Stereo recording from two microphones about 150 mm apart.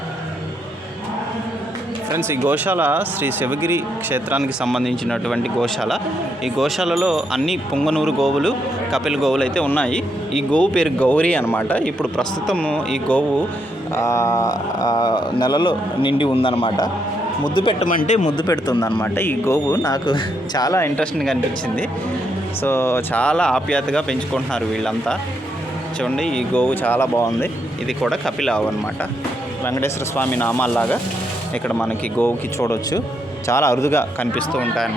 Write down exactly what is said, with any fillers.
Friends, ఈ గోశాల శ్రీ శివగిరి క్షేత్రానికి సంబంధించినటువంటి గోశాల. ఈ గోశాలలో అన్ని పొంగనూరు గోవులు, కపిల గోవులు అయితే ఉన్నాయి. ఈ గోవు పేరు గౌరీ అనమాట. ఇప్పుడు ప్రస్తుతము ఈ గోవు నెలలో నిండి ఉందన్నమాట. ముద్దు పెట్టమంటే ముద్దు పెడుతుందన్నమాట. ఈ గోవు నాకు చాలా ఇంట్రెస్టింగ్గా అనిపించింది. సో చాలా ఆప్యాయతగా పెంచుకుంటున్నారు వీళ్ళంతా. చూడండి, ఈ గోవు చాలా బాగుంది. ఇది కూడా కపిల ఆవు అనమాట. వెంకటేశ్వర స్వామి నామాల్లాగా ఇక్కడ మనకి గోవుకి చూడవచ్చు. చాలా అరుదుగా కనిపిస్తూ ఉంటాయి.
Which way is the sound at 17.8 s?
55° left (ahead or behind).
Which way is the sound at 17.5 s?
35° left (ahead or behind).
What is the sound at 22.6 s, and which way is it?
Speech, 15° left (ahead or behind).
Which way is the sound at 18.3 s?
25° left (ahead or behind).